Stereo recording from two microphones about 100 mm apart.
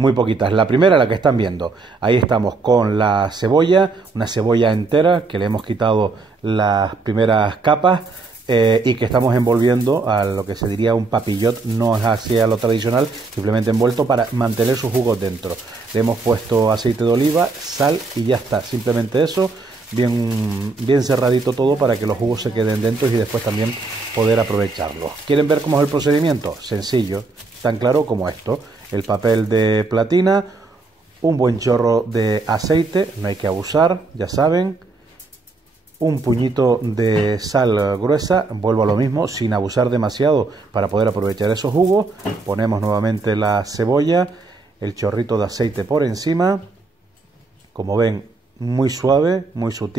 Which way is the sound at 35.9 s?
35° right (ahead or behind).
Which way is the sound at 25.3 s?
55° right (ahead or behind).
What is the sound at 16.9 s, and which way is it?
Speech, 45° right (ahead or behind).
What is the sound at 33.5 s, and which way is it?
Speech, 40° right (ahead or behind).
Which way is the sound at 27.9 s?
30° right (ahead or behind).